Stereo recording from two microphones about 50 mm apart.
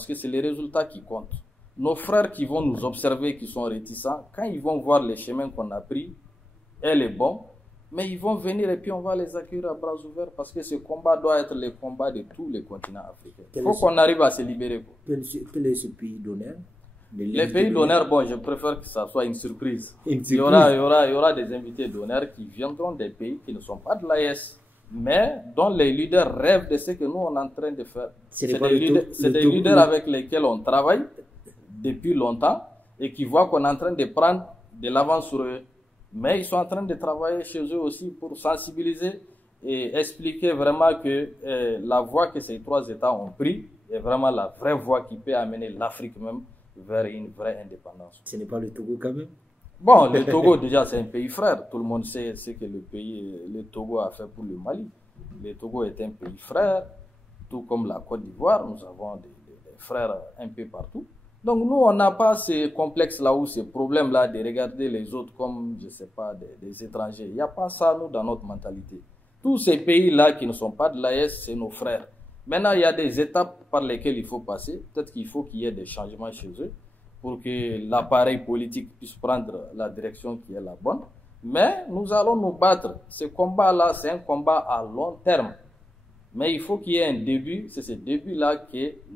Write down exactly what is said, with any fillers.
Parce que c'est les résultats qui comptent. Nos frères qui vont nous observer, qui sont réticents, quand ils vont voir les chemins qu'on a pris, elle est bon, mais ils vont venir et puis on va les accueillir à bras ouverts parce que ce combat doit être le combat de tous les continents africains. Il faut qu'on arrive à se libérer. Quel, quel est ce pays d'honneur? Les pays d'honneur, bon, je préfère que ça soit une surprise. Une surprise. Il y aura, il y aura, il y aura des invités d'honneur qui viendront des pays qui ne sont pas de l'A E S, mais dont les leaders rêvent de ce que nous on est en train de faire. C'est des, leaders, des leaders avec lesquels on travaille depuis longtemps et qui voient qu'on est en train de prendre de l'avance sur eux. Mais ils sont en train de travailler chez eux aussi pour sensibiliser et expliquer vraiment que euh, la voie que ces trois États ont pris est vraiment la vraie voie qui peut amener l'Afrique même vers une vraie indépendance. Ce n'est pas le Togo quand même? Bon, le Togo déjà c'est un pays frère. Tout le monde sait ce que le pays, le Togo a fait pour le Mali. Le Togo est un pays frère, tout comme la Côte d'Ivoire. Nous avons des, des, des frères un peu partout. Donc nous, on n'a pas ces complexes-là ou ces problèmes-là de regarder les autres comme, je ne sais pas, des, des étrangers. Il n'y a pas ça, nous, dans notre mentalité. Tous ces pays-là qui ne sont pas de l'A E S, c'est nos frères. Maintenant, il y a des étapes par lesquelles il faut passer. Peut-être qu'il faut qu'il y ait des changements chez eux pour que l'appareil politique puisse prendre la direction qui est la bonne. Mais nous allons nous battre. Ce combat-là, c'est un combat à long terme. Mais il faut qu'il y ait un début. C'est ce début-là que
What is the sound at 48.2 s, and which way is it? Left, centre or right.
Speech, right.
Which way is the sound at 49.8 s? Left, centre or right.
Left.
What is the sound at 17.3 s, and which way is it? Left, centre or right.
Speech, left.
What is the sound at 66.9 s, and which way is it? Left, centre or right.
Speech, left.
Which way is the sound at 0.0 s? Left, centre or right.
Left.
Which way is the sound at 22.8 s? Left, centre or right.
Left.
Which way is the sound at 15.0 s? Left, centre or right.
Right.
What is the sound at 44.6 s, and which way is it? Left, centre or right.
A man's voice, left.